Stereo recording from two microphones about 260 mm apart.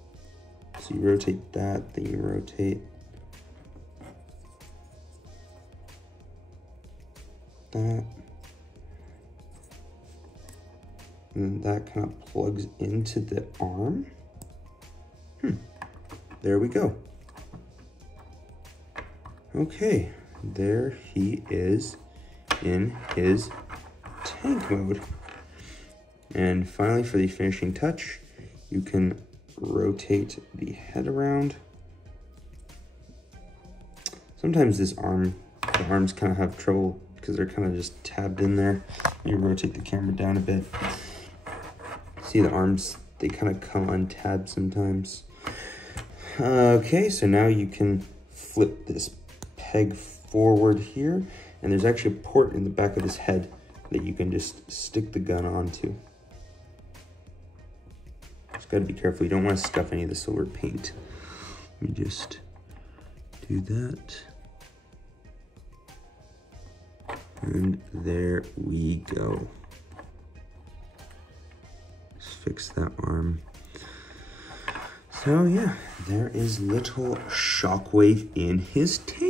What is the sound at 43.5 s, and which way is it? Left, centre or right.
Speech, centre.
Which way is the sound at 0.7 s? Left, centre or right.
Centre.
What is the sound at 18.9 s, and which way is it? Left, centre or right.
Mechanisms, centre.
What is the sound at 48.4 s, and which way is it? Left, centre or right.
Speech, left.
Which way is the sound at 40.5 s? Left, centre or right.
Centre.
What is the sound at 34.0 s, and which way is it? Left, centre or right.
Tick-tock, centre.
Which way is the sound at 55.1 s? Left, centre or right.
Left.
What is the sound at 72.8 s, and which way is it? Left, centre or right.
Speech, centre.